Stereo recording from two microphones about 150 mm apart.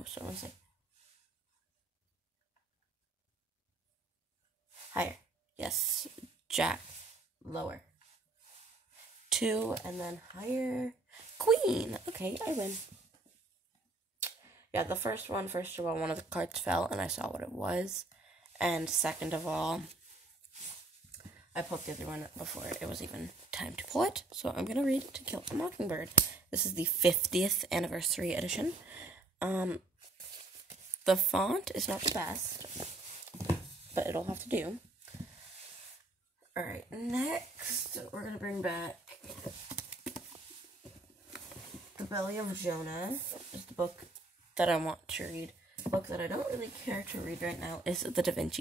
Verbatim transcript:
Oops, what am I saying? Higher. Yes. Jack. Lower. Two, and then higher. Queen. Okay, I win. Yeah, the first one, first of all, one of the cards fell, and I saw what it was. And second of all, I pulled the other one before it was even time to pull it. So I'm going to read To Kill a Mockingbird. This is the fiftieth anniversary edition. Um, the font is not the best, but it'll have to do. Alright, next, we're going to bring back The Belly of Jonah. Is the book that I want to read. The book that I don't really care to read right now is The Da Vinci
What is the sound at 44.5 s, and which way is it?
Speech, 5° right (ahead or behind).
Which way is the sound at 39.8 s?
5° right (ahead or behind).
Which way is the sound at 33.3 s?
20° right (ahead or behind).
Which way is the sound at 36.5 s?
10° right (ahead or behind).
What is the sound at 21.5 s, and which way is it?
Speech, 5° right (ahead or behind).